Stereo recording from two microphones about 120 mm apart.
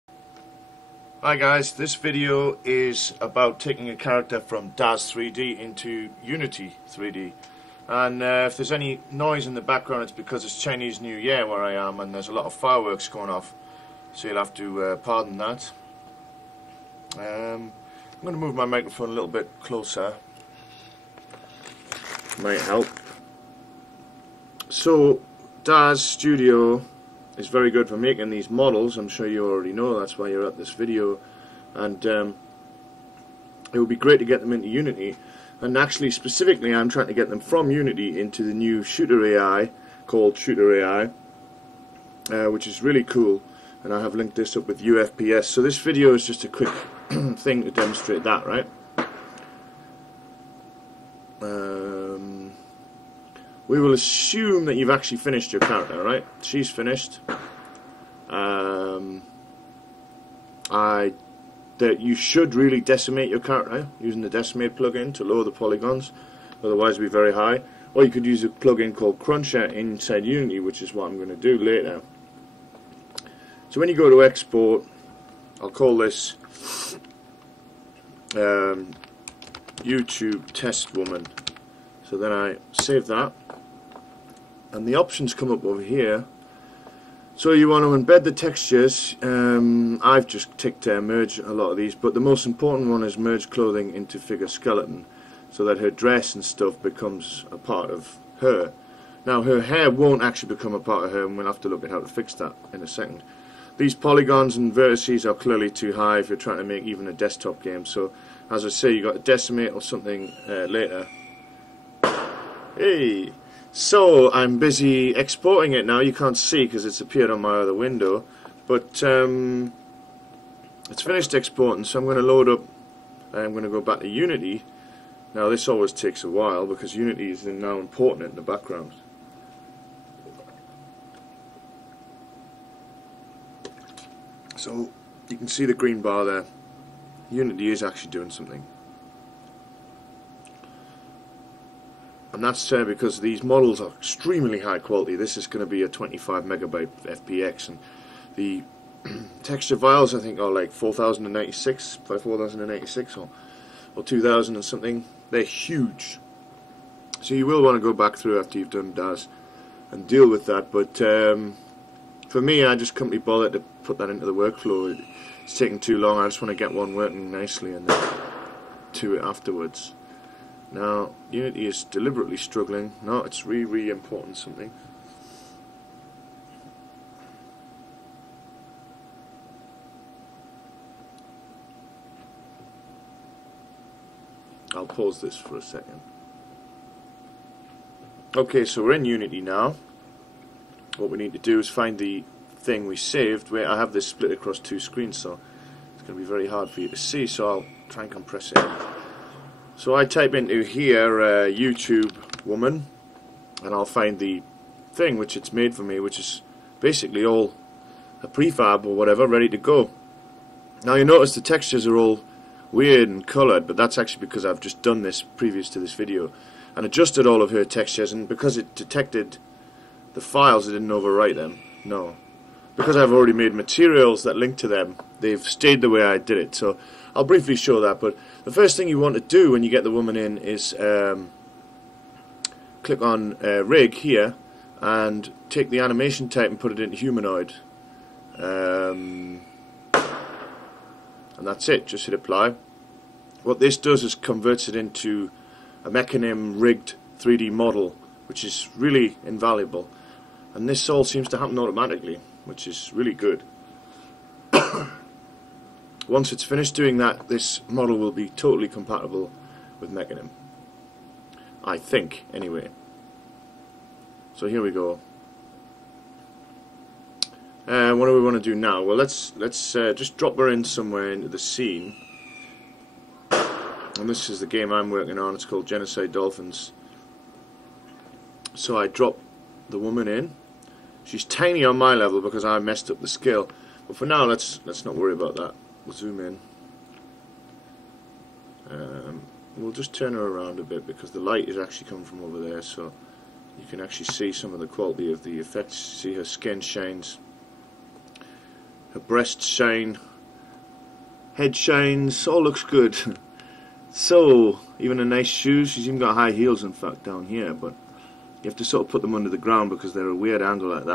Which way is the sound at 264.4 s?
Centre (ahead or behind).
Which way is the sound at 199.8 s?
Centre (ahead or behind).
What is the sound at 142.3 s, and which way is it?
Speech, centre (ahead or behind).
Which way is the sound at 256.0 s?
Centre (ahead or behind).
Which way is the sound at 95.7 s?
10° right (ahead or behind).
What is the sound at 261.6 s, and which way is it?
Speech, centre (ahead or behind).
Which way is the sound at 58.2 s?
5° right (ahead or behind).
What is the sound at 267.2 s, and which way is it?
Speech, centre (ahead or behind).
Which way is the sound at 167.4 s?
5° right (ahead or behind).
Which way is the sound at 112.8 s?
Centre (ahead or behind).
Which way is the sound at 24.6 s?
10° right (ahead or behind).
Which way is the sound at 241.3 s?
Centre (ahead or behind).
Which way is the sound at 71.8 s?
10° right (ahead or behind).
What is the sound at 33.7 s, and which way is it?
Speech, 10° right (ahead or behind).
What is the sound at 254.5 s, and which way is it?
Cough, 5° right (ahead or behind).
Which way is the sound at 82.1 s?
5° right (ahead or behind).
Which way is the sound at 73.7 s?
10° right (ahead or behind).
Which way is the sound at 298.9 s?
Centre (ahead or behind).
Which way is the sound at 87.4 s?
10° right (ahead or behind).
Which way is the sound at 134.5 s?
Centre (ahead or behind).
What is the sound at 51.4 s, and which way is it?
Mantra, centre (ahead or behind).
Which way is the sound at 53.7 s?
10° right (ahead or behind).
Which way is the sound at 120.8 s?
5° right (ahead or behind).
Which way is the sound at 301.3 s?
5° right (ahead or behind).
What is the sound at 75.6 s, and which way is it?
Speech, centre (ahead or behind).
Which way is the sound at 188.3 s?
Centre (ahead or behind).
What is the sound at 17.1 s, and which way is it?
Speech, centre (ahead or behind).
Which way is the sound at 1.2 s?
5° left (ahead or behind).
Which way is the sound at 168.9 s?
5° right (ahead or behind).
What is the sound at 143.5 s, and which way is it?
Speech, centre (ahead or behind).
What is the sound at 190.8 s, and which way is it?
Speech, centre (ahead or behind).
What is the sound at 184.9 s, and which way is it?
Speech, 5° right (ahead or behind).